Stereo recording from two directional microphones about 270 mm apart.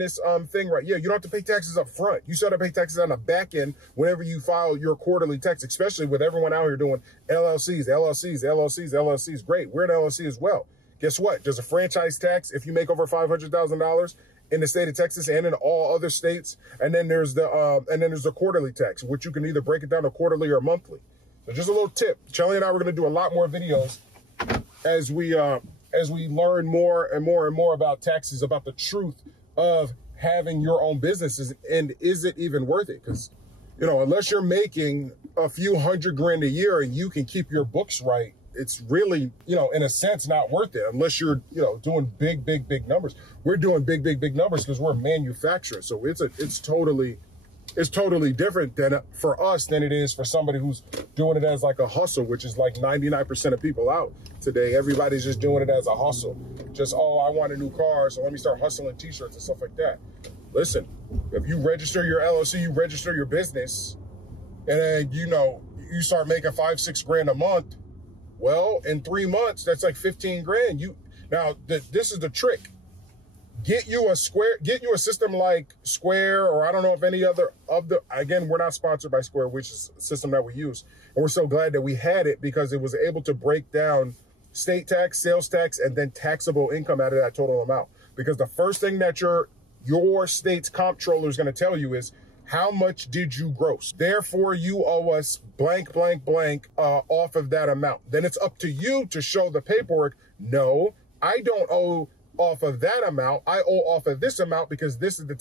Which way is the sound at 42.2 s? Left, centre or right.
Centre.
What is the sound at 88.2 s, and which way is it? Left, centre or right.
Speech, centre.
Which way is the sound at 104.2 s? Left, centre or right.
Centre.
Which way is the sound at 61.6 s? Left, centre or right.
Centre.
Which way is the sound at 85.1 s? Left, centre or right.
Centre.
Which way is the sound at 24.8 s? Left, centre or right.
Centre.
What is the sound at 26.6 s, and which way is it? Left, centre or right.
Speech, centre.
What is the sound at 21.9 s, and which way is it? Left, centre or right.
Speech, centre.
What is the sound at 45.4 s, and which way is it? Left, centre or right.
Speech, centre.